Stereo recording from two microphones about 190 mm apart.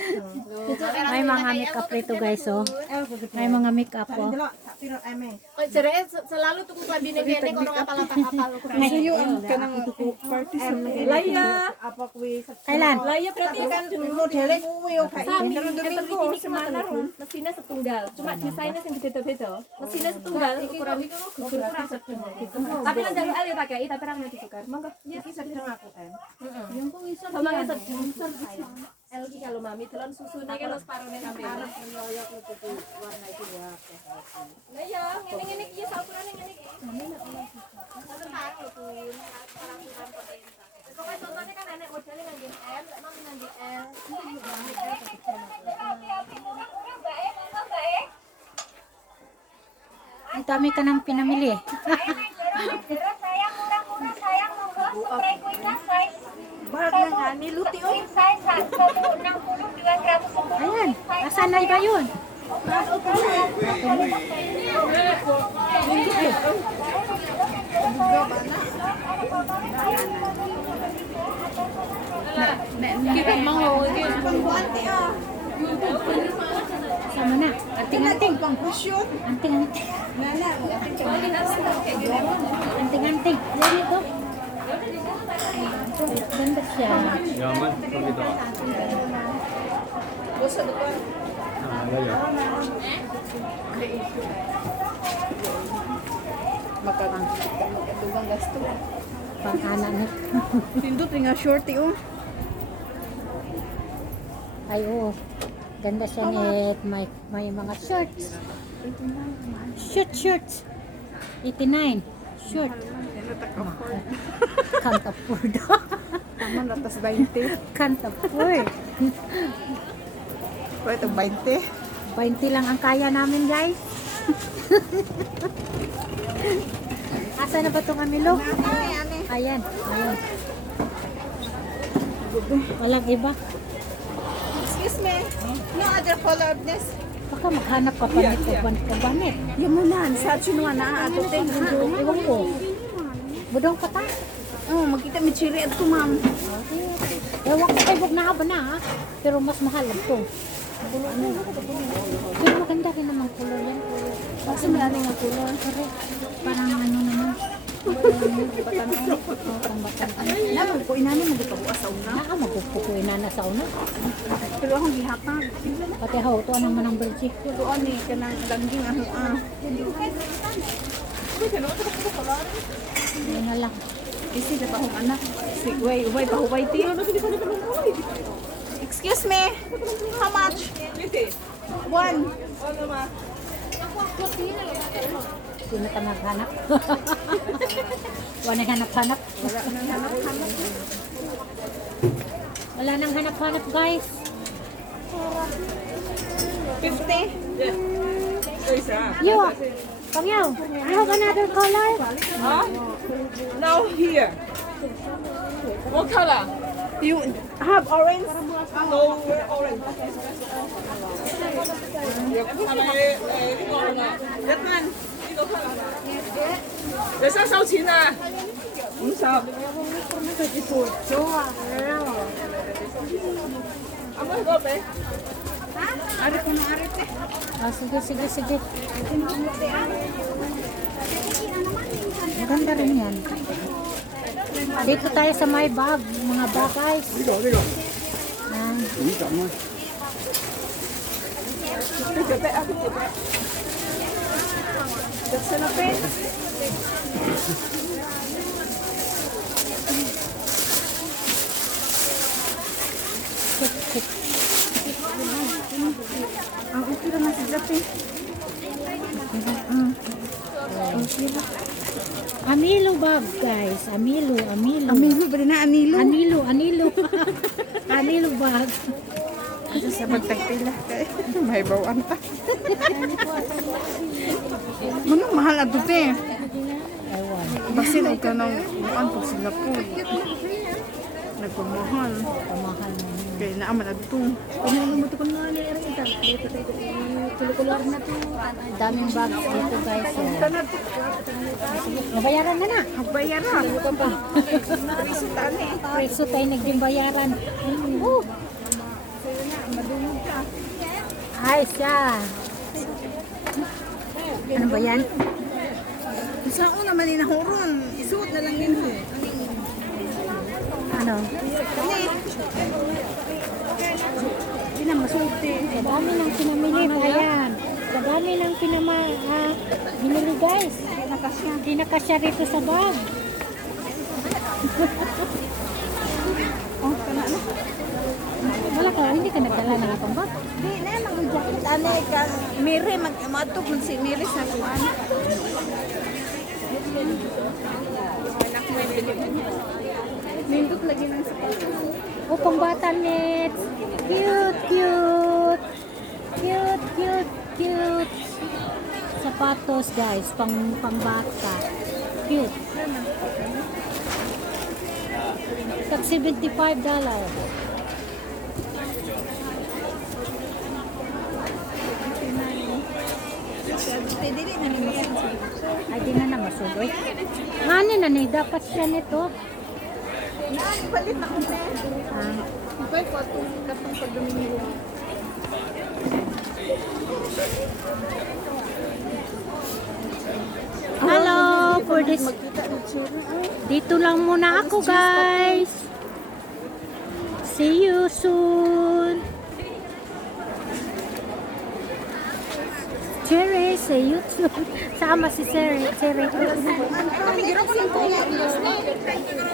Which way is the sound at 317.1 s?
35° right (ahead or behind).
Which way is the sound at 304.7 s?
15° left (ahead or behind).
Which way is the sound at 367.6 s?
Centre (ahead or behind).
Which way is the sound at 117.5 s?
10° left (ahead or behind).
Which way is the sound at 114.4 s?
5° right (ahead or behind).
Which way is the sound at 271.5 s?
5° right (ahead or behind).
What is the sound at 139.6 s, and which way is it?
A woman's voice, 15° right (ahead or behind).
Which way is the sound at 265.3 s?
45° left (ahead or behind).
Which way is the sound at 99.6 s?
20° left (ahead or behind).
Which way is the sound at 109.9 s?
35° left (ahead or behind).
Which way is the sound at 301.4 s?
10° left (ahead or behind).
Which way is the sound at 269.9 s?
Centre (ahead or behind).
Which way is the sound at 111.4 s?
30° left (ahead or behind).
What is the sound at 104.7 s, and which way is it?
A woman's voice, 20° left (ahead or behind).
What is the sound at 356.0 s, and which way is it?
Speech, 30° right (ahead or behind).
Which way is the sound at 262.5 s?
35° left (ahead or behind).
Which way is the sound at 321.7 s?
35° right (ahead or behind).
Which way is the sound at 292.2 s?
20° left (ahead or behind).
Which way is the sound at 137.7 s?
25° left (ahead or behind).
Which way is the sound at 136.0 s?
45° right (ahead or behind).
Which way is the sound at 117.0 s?
10° right (ahead or behind).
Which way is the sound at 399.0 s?
60° right (ahead or behind).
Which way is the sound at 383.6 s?
Centre (ahead or behind).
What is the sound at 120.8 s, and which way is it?
A woman's voice, 15° right (ahead or behind).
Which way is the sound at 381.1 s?
Centre (ahead or behind).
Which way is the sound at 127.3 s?
15° left (ahead or behind).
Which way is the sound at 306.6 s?
60° left (ahead or behind).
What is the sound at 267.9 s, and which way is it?
Speech, 45° left (ahead or behind).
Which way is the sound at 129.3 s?
20° left (ahead or behind).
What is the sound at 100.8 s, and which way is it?
Speech, 55° right (ahead or behind).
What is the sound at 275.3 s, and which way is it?
Speech, centre (ahead or behind).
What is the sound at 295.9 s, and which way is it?
Speech, 30° left (ahead or behind).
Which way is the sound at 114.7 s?
10° left (ahead or behind).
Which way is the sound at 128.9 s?
Centre (ahead or behind).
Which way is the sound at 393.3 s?
10° right (ahead or behind).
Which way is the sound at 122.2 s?
15° left (ahead or behind).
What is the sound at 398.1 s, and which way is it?
Speech, 25° left (ahead or behind).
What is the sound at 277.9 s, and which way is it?
Speech, 5° left (ahead or behind).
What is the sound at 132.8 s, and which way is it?
Speech, 30° left (ahead or behind).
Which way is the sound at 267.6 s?
25° left (ahead or behind).